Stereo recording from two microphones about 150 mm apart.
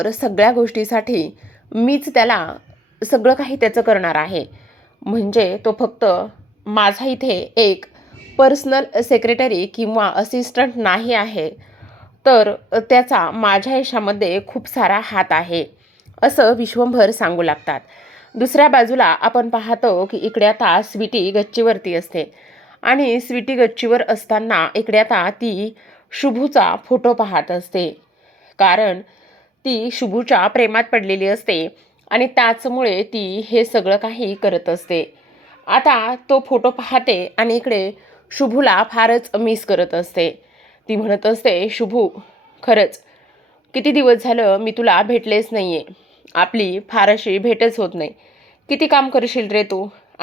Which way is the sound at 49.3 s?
35° left (ahead or behind).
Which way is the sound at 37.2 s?
20° left (ahead or behind).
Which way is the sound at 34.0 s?
Centre (ahead or behind).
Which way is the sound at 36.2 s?
5° left (ahead or behind).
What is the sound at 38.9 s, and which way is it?
A woman's voice, 10° right (ahead or behind).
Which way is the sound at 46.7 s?
Centre (ahead or behind).